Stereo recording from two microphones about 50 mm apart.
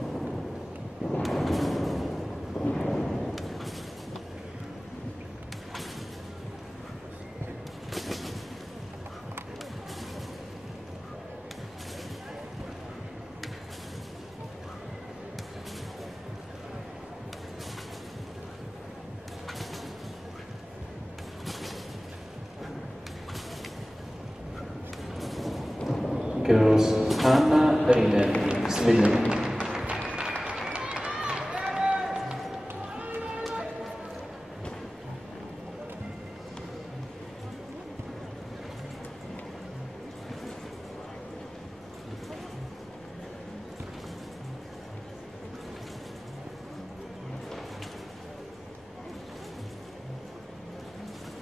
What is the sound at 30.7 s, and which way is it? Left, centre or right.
Run, right.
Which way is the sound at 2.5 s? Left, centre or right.
Centre.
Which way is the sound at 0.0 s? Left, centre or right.
Centre.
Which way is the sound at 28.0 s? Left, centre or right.
Centre.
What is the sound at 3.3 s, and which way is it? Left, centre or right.
Train, centre.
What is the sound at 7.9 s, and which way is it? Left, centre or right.
Train, centre.